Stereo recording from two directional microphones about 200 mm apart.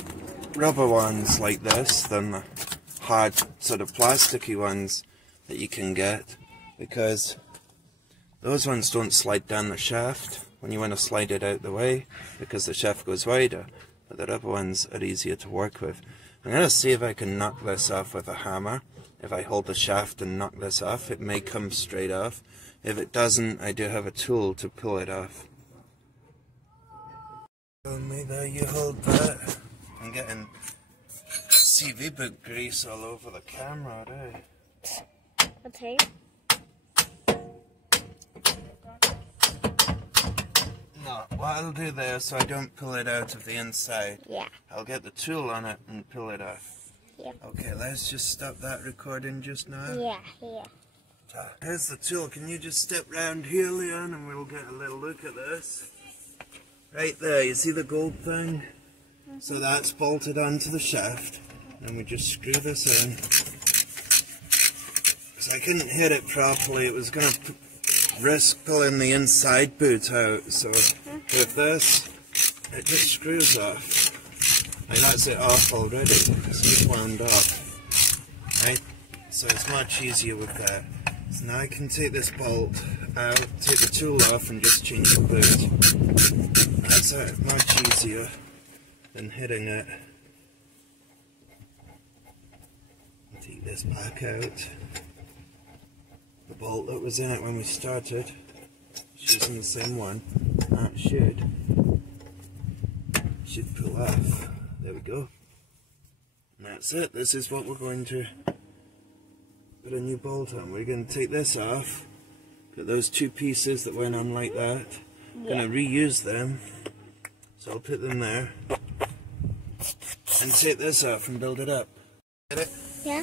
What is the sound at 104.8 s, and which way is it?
Speech, 30° right (ahead or behind).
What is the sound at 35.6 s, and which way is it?
Speech, 10° right (ahead or behind).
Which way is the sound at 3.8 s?
15° right (ahead or behind).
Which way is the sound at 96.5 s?
35° right (ahead or behind).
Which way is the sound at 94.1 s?
40° right (ahead or behind).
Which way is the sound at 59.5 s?
45° right (ahead or behind).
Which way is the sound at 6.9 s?
20° left (ahead or behind).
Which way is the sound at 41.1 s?
5° left (ahead or behind).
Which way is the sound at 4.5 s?
Centre (ahead or behind).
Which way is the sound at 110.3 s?
30° right (ahead or behind).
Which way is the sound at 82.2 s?
45° right (ahead or behind).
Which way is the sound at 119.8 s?
Centre (ahead or behind).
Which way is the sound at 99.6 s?
35° right (ahead or behind).